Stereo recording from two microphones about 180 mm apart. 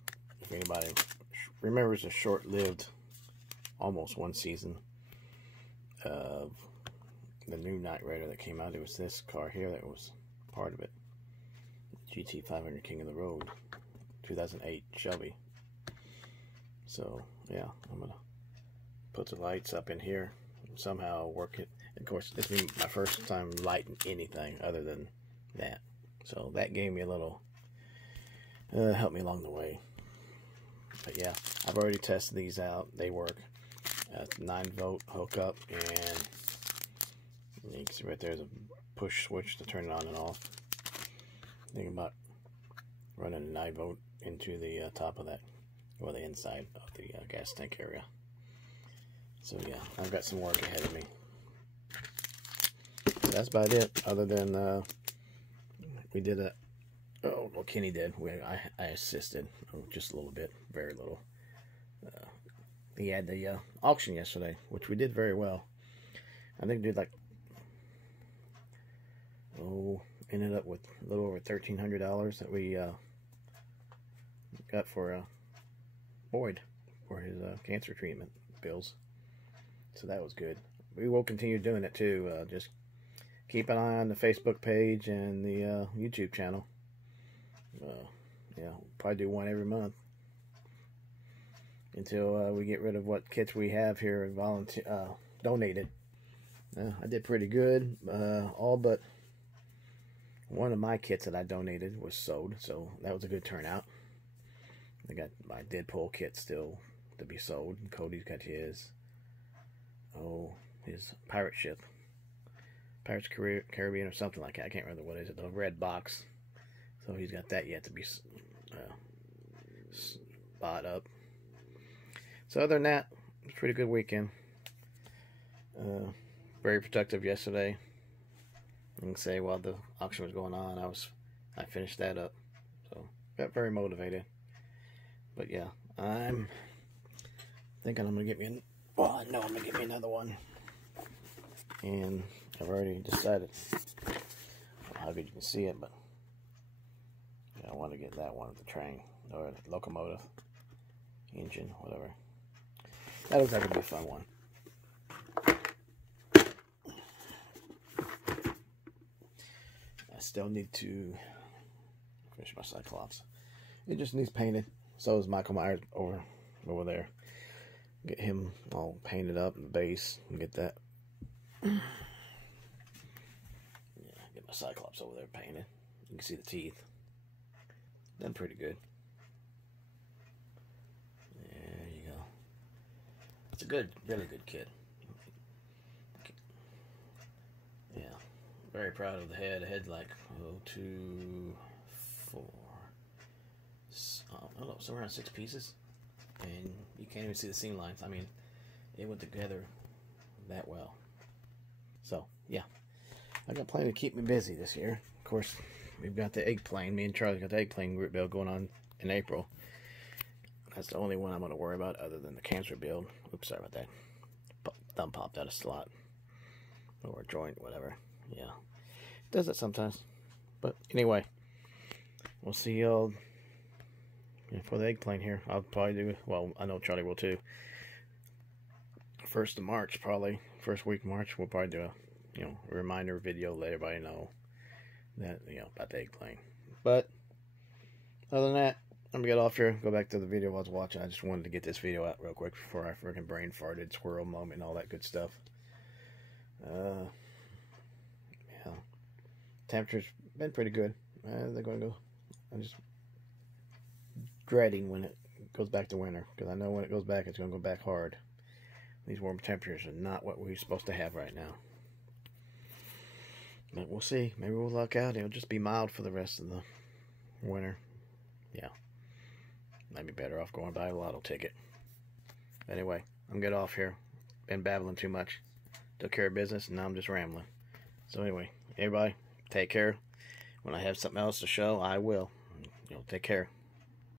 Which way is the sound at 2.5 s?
30° right (ahead or behind).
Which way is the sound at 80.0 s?
20° right (ahead or behind).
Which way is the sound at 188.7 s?
Centre (ahead or behind).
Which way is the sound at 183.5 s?
Centre (ahead or behind).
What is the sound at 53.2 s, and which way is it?
Speech, 20° right (ahead or behind).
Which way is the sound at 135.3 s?
5° right (ahead or behind).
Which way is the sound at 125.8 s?
20° right (ahead or behind).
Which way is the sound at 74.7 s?
15° right (ahead or behind).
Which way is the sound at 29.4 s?
30° right (ahead or behind).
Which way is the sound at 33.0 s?
20° right (ahead or behind).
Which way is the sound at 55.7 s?
40° right (ahead or behind).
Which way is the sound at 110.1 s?
15° right (ahead or behind).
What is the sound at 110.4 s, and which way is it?
Speech, 10° right (ahead or behind).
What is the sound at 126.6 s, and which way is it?
Speech, 5° right (ahead or behind).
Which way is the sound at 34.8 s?
20° right (ahead or behind).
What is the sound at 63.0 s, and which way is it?
Speech, 15° right (ahead or behind).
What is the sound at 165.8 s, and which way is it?
Speech, 15° right (ahead or behind).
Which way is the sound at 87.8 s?
25° right (ahead or behind).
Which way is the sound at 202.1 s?
15° right (ahead or behind).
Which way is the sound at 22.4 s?
45° right (ahead or behind).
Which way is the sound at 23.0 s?
25° right (ahead or behind).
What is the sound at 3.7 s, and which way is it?
Speech, 20° right (ahead or behind).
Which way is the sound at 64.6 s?
30° right (ahead or behind).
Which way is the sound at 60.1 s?
20° right (ahead or behind).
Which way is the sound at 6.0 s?
20° right (ahead or behind).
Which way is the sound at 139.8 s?
40° right (ahead or behind).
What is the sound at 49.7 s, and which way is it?
Speech, 25° right (ahead or behind).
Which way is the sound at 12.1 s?
20° right (ahead or behind).